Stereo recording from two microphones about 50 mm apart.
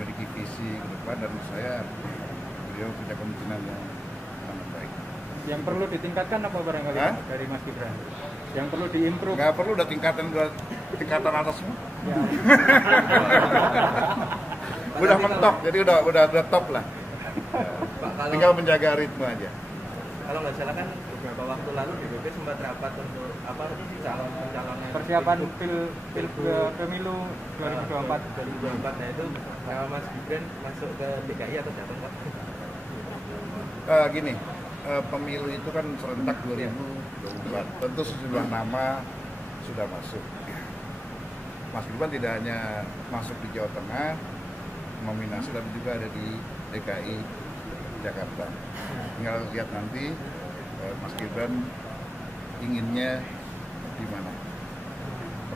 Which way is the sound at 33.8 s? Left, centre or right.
Left.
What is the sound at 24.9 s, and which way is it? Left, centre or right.
Speech, right.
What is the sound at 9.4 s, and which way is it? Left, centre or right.
Speech, centre.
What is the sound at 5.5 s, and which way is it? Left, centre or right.
Speech, right.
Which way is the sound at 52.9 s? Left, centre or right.
Centre.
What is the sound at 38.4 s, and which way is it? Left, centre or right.
Speech, left.